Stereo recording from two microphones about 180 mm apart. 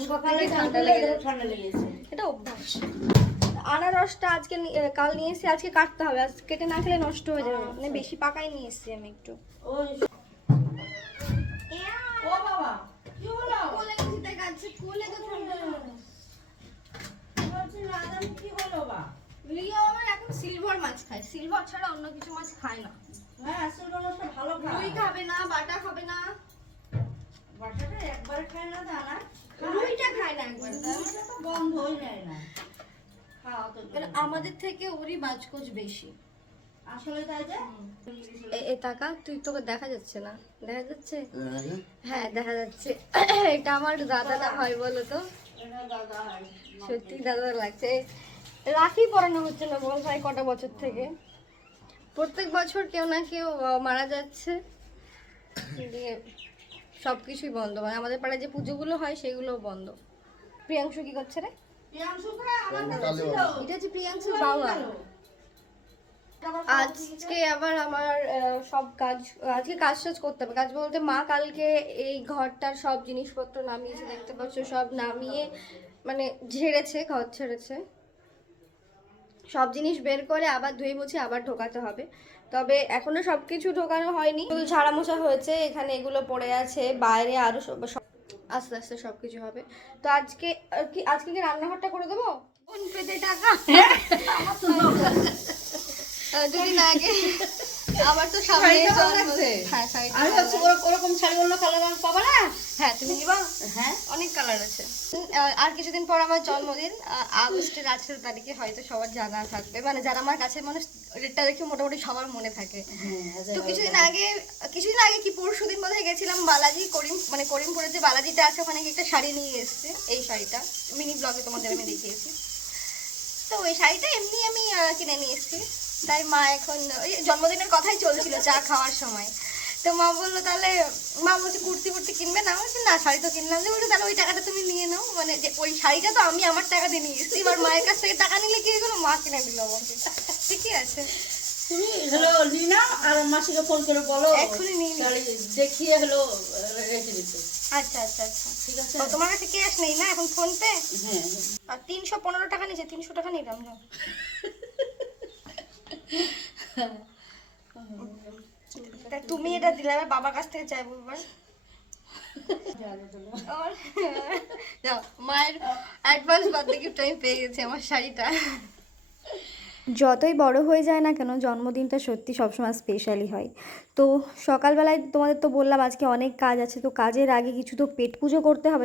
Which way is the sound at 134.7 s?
5° right (ahead or behind).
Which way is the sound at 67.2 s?
Centre (ahead or behind).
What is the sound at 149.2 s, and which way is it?
Speech, centre (ahead or behind).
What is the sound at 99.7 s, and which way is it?
Speech, 10° right (ahead or behind).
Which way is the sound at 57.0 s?
Centre (ahead or behind).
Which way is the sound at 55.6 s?
55° left (ahead or behind).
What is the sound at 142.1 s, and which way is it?
Speech, 25° left (ahead or behind).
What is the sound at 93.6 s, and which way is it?
Speech, 20° left (ahead or behind).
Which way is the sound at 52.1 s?
5° right (ahead or behind).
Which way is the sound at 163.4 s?
5° right (ahead or behind).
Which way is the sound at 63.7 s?
20° right (ahead or behind).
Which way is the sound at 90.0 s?
Centre (ahead or behind).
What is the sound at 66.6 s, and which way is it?
A woman's voice, centre (ahead or behind).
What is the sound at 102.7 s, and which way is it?
Speech, centre (ahead or behind).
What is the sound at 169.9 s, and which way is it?
A woman's voice, 5° left (ahead or behind).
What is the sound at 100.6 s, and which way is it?
Speech, 25° left (ahead or behind).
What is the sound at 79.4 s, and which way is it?
A woman's voice, centre (ahead or behind).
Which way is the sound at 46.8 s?
5° right (ahead or behind).